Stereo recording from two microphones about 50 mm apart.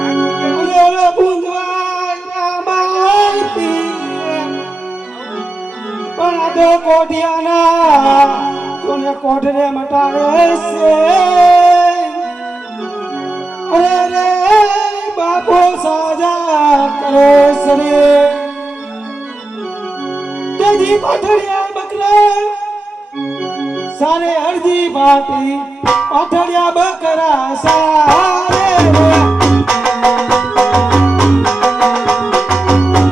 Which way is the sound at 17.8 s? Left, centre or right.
Centre.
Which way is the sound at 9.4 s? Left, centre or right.
Centre.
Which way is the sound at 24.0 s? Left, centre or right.
Centre.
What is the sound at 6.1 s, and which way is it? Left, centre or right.
Music, centre.